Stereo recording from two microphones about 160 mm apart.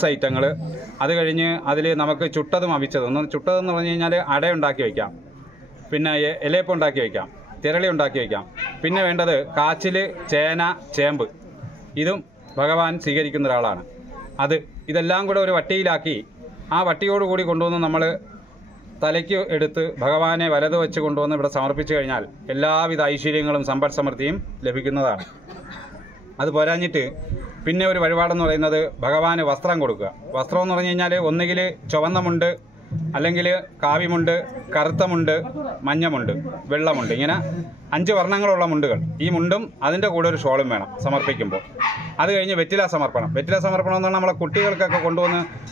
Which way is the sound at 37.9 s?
40° right (ahead or behind).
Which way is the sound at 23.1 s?
40° right (ahead or behind).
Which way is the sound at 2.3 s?
40° right (ahead or behind).